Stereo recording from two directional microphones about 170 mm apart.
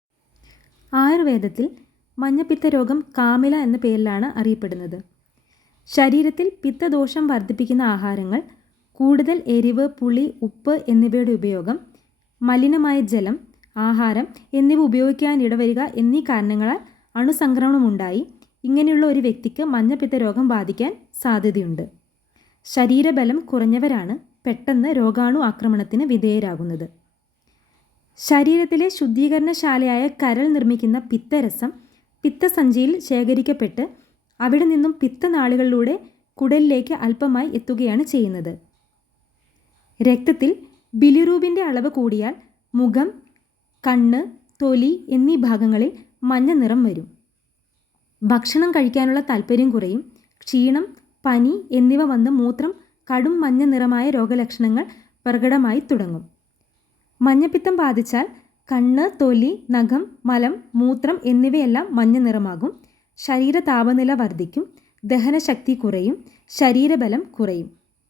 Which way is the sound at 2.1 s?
20° left (ahead or behind).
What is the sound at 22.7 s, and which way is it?
A woman's voice, 25° left (ahead or behind).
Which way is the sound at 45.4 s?
20° left (ahead or behind).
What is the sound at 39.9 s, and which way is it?
A woman's voice, 25° left (ahead or behind).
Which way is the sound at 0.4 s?
20° left (ahead or behind).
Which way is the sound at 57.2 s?
20° left (ahead or behind).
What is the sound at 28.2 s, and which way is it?
A woman's voice, 20° left (ahead or behind).